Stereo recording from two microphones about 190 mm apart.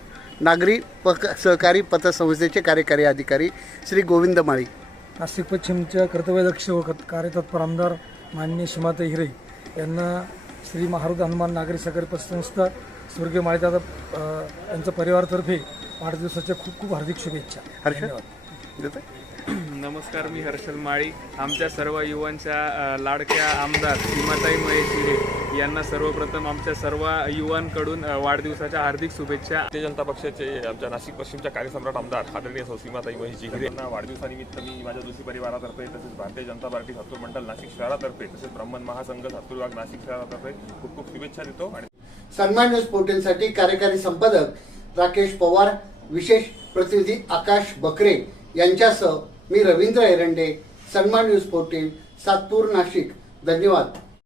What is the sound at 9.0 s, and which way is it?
Speech, 20° right (ahead or behind).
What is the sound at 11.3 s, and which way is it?
Speech, 15° right (ahead or behind).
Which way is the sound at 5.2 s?
30° right (ahead or behind).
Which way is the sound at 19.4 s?
30° right (ahead or behind).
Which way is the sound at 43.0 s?
Centre (ahead or behind).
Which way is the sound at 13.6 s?
Centre (ahead or behind).